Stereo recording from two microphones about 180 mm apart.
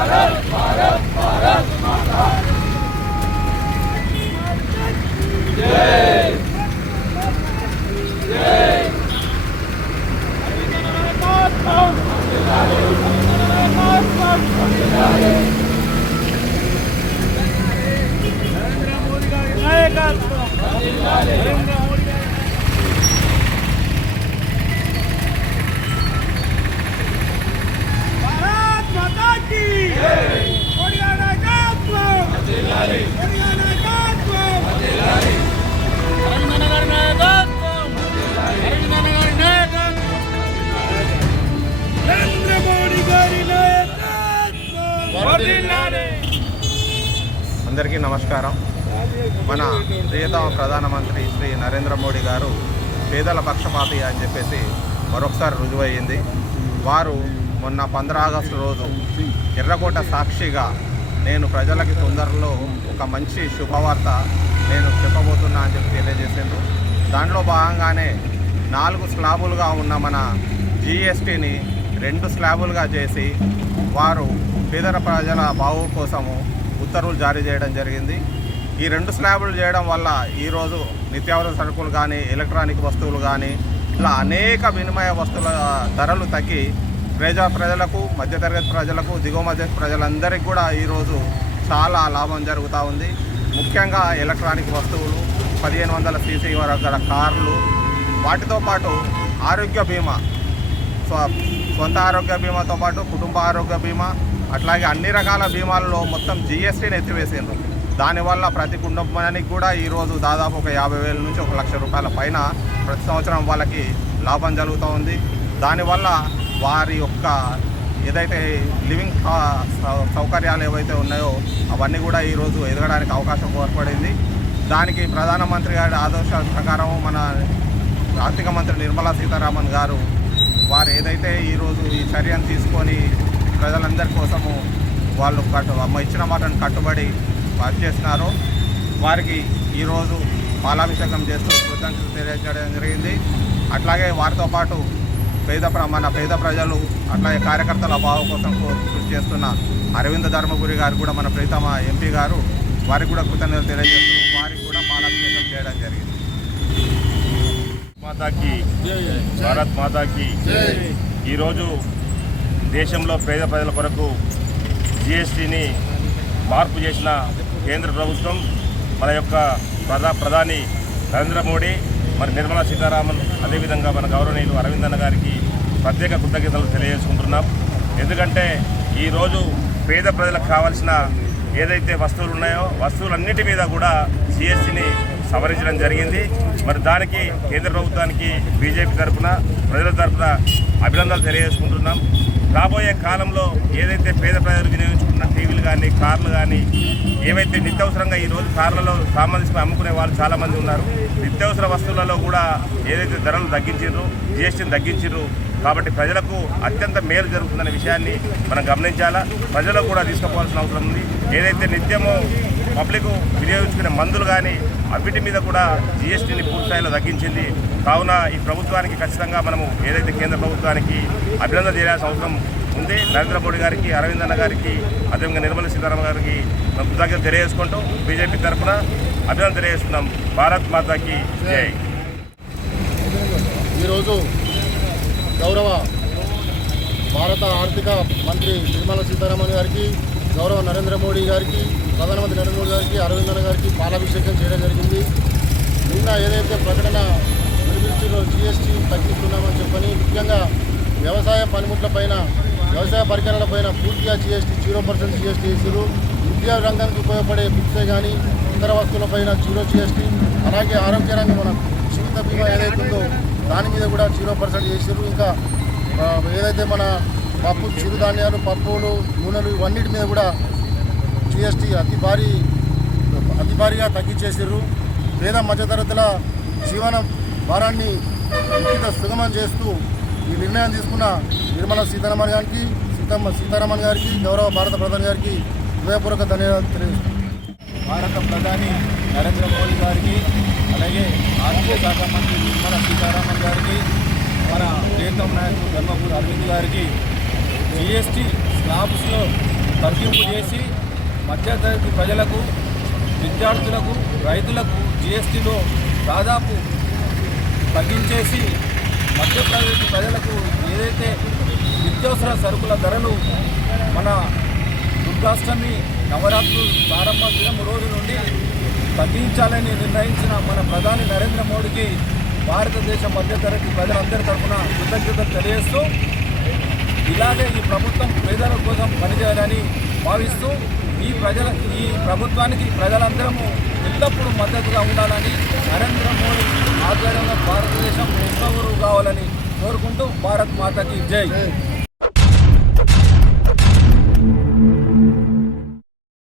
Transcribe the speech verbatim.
అందరికీ నమస్కారం. మన ప్రియతమ ప్రధానమంత్రి శ్రీ నరేంద్ర మోడీ గారు పేదల పక్షపాతి అని చెప్పేసి మరొకసారి రుజువయ్యింది. వారు మొన్న పంద్ర ఆగస్టు రోజు ఎర్రకోట సాక్షిగా నేను ప్రజలకి తొందరలో ఒక మంచి శుభవార్త నేను చెప్పబోతున్నా అని చెప్పి తెలియజేసిండు. దాంట్లో భాగంగానే నాలుగు స్లాబులుగా ఉన్న మన జిఎస్టీని రెండు స్లాబులుగా చేసి వారు పేదల ప్రజల బాగు కోసము ఉత్తర్వులు జారీ చేయడం జరిగింది. ఈ రెండు స్లాబులు చేయడం వల్ల ఈరోజు నిత్యావసర సరుకులు కానీ ఎలక్ట్రానిక్ వస్తువులు కానీ ఇట్లా అనేక వినిమయ వస్తువుల ధరలు తగ్గి ప్రజా ప్రజలకు మధ్యతరగతి ప్రజలకు దిగువ మధ్య ప్రజలందరికీ కూడా ఈరోజు చాలా లాభం జరుగుతూ ఉంది. ముఖ్యంగా ఎలక్ట్రానిక్ వస్తువులు, పదిహేను వందల సీసీ వరకు గల కార్లు, వాటితో పాటు ఆరోగ్య బీమా, సొంత ఆరోగ్య బీమాతో పాటు కుటుంబ ఆరోగ్య బీమా, అట్లాగే అన్ని రకాల బీమాలలో మొత్తం జిఎస్టీని ఎత్తివేసిండ్రు. దానివల్ల ప్రతి కుటుంబానికి కూడా ఈరోజు దాదాపు ఒక యాభై వేల నుంచి ఒక లక్ష రూపాయల పైన ప్రతి సంవత్సరం వాళ్ళకి లాభం జరుగుతూ ఉంది. దానివల్ల వారి యొక్క ఏదైతే లివింగ్ సౌకర్యాలు ఏవైతే ఉన్నాయో అవన్నీ కూడా ఈరోజు ఎదగడానికి అవకాశం ఏర్పడింది. దానికి ప్రధానమంత్రి గారి ఆదేశాల ప్రకారం మన ఆర్థిక మంత్రి నిర్మలా సీతారామన్ గారు వారు ఏదైతే ఈరోజు ఈ చర్యను తీసుకొని ప్రజలందరి కోసము వాళ్ళు కట్టు ఇచ్చిన మాటను కట్టుబడి పనిచేస్తున్నారో వారికి ఈరోజు పాలాభిషేకం చేస్తూ కృతజ్ఞతలు తెలియజేయడం జరిగింది. అట్లాగే వారితో పాటు పేద మన పేద ప్రజలు అట్లాగే కార్యకర్తల బావు కోసం కృషి చేస్తున్న అరవింద ధర్మపురి గారు కూడా మన ప్రీతమ ఎంపీ గారు వారికి కూడా కృతజ్ఞతలు తెలియజేస్తూ వారికి కూడా పాలాభిషేకం చేయడం జరిగింది. మాతాకి భారత్ మాతాకి. ఈరోజు దేశంలో పేద ప్రజల కొరకు జిఎస్టీని మార్పు చేసిన కేంద్ర ప్రభుత్వం మన యొక్క ప్రధా ప్రధాని నరేంద్ర మోడీ, మరి నిర్మలా సీతారామన్, అదేవిధంగా మన గౌరవనీయులు అరవిందన్న గారికి ప్రత్యేక కృతజ్ఞతలు తెలియజేసుకుంటున్నాం. ఎందుకంటే ఈరోజు పేద ప్రజలకు కావాల్సిన ఏదైతే వస్తువులు ఉన్నాయో వస్తువులన్నిటి మీద కూడా జిఎస్టీని సవరించడం జరిగింది. మరి దానికి కేంద్ర ప్రభుత్వానికి బీజేపీ తరఫున ప్రజల తరఫున అభినందనలు తెలియజేసుకుంటున్నాం. రాబోయే కాలంలో ఏదైతే పేద ప్రజలు వినియోగించుకున్న టీవీలు కానీ కార్లు కానీ ఏవైతే నిత్యావసరంగా ఈరోజు కార్లలో సామాన్యులు అమ్ముకునే వాళ్ళు చాలామంది ఉన్నారు. నిత్యావసర వస్తువులలో కూడా ఏదైతే ధరలు తగ్గించారో జిఎస్టీని తగ్గించారు. కాబట్టి ప్రజలకు అత్యంత మేలు జరుగుతుందనే విషయాన్ని మనం గమనించాలా. ప్రజలకు కూడా తీసుకుపోవాల్సిన అవసరం ఉంది. ఏదైతే నిత్యము పబ్లిక్ వినియోగించుకునే మందులు కానీ అవిటి మీద కూడా జిఎస్టీని పూర్తిస్థాయిలో తగ్గించింది. కావున ఈ ప్రభుత్వానికి ఖచ్చితంగా మనము ఏదైతే కేంద్ర ప్రభుత్వానికి అభినందన చేయాల్సిన అవసరం ఉంది. నరేంద్ర మోడీ గారికి, అరవింద్ అన్న గారికి, అదేవిధంగా నిర్మలా సీతారామన్ గారికి మనం కృతజ్ఞతలు తెలియజేసుకుంటూ బీజేపీ తరఫున అభినందన తెలియజేస్తున్నాం. భారత్ మాతాకి జై. ఈరోజు గౌరవ భారత ఆర్థిక మంత్రి నిర్మలా సీతారామన్ గారికి, గౌరవ నరేంద్ర మోడీ గారికి, ప్రధానమంత్రి నరేంద్ర మోడీ గారికి, అరవింద్ అన్న గారికి పాలాభిషేకం చేయడం జరిగింది. నిన్న ఏదైతే ప్రకటన వినిపించారో జిఎస్టీ తగ్గిస్తున్నామని చెప్పని, ముఖ్యంగా వ్యవసాయ పనిముట్ల పైన, వ్యవసాయ పరికరాల పైన పూర్తిగా జిఎస్టీ జీరో పర్సెంట్ జిఎస్టీ ఇస్తారు. విద్యా రంగానికి ఉపయోగపడే బుక్సే కానీ ఇతర వస్తువులపైన జీరో జిఎస్టీ, అలాగే ఆరోగ్య రంగం మన జీవిత బీమా ఏదైతుందో దాని మీద కూడా జీరో పర్సెంట్ చేసారు. ఇంకా ఏదైతే మన పప్పు, చిరుధాన్యాలు, పప్పులు, నూనెలు ఇవన్నిటి మీద కూడా జిఎస్టీ అతి భారీ అతి భారీగా తగ్గించేసారు. పేద మధ్యతరగతుల జీవన భారాన్ని ఇంత సుగమం చేస్తూ ఈ నిర్ణయం తీసుకున్న నిర్మలా సీతారామన్ గారికి సీతమ్మ సీతారామన్ గారికి గౌరవ భారత ప్రధాని గారికి హృదయపూర్వక ధన్యవాదాలు తెలియజేస్తున్నాను. భారత ప్రధాని నరేంద్ర మోడీ గారికి, అలాగే ఆర్థిక శాఖ మంత్రి నిర్మలా సీతారామన్ గారికి, మన ప్రియతమ నాయకుడు ధర్మపురి అరవింద్ గారికి జిఎస్టీ స్లాబ్స్లో తగ్గింపు చేసి మధ్యతరగతి ప్రజలకు, విద్యార్థులకు, రైతులకు జిఎస్టీలో దాదాపు తగ్గించేసి మధ్యతరగతి ప్రజలకు ఏదైతే నిత్యావసర సరుకుల ధరలు మన దుర్గాష్టమి నవరాత్రులు ప్రారంభ దినం రోజు నుండి తగ్గించాలని నిర్ణయించిన మన ప్రధాని నరేంద్ర మోడీకి భారతదేశ మధ్యతరగతి ప్రజలందరి తరఫున కృతజ్ఞతలు తెలియజేస్తూ, ఇలాగే ఈ ప్రభుత్వం పేదల కోసం పనిచేయాలని భావిస్తూ ఈ ప్రజల ఈ ప్రభుత్వానికి ప్రజలందరము ఎల్లప్పుడూ మద్దతుగా ఉండాలని, నరేంద్ర మోడీ ఆధ్వర్యంలో భారతదేశం విశ్వగురువు కావాలని కోరుకుంటూ భారత్ మాతాకి జై.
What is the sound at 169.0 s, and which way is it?
Speech, 5° left (ahead or behind).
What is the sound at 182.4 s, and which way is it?
Speech, 10° left (ahead or behind).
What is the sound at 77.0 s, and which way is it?
Speech, 10° left (ahead or behind).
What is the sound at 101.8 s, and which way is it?
Speech, centre (ahead or behind).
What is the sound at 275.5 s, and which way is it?
Speech, 15° left (ahead or behind).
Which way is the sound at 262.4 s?
60° right (ahead or behind).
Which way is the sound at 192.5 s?
Centre (ahead or behind).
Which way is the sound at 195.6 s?
5° left (ahead or behind).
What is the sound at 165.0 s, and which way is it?
Speech, 5° left (ahead or behind).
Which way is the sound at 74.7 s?
5° left (ahead or behind).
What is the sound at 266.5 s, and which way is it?
Speech, 5° left (ahead or behind).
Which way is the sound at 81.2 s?
5° left (ahead or behind).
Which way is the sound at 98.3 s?
5° left (ahead or behind).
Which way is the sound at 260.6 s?
5° left (ahead or behind).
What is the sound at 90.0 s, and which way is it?
Speech, 5° left (ahead or behind).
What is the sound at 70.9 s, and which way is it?
Speech, 10° left (ahead or behind).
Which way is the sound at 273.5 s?
10° left (ahead or behind).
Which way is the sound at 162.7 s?
5° left (ahead or behind).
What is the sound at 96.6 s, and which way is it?
Speech, 5° left (ahead or behind).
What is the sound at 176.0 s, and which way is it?
Speech, 5° left (ahead or behind).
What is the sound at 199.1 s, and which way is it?
Speech, 10° left (ahead or behind).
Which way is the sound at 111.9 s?
Centre (ahead or behind).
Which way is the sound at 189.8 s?
5° left (ahead or behind).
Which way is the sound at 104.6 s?
Centre (ahead or behind).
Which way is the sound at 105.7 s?
15° left (ahead or behind).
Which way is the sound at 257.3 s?
5° left (ahead or behind).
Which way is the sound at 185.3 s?
5° left (ahead or behind).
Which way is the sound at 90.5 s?
20° left (ahead or behind).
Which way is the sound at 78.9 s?
5° left (ahead or behind).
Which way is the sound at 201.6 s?
10° left (ahead or behind).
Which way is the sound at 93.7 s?
10° left (ahead or behind).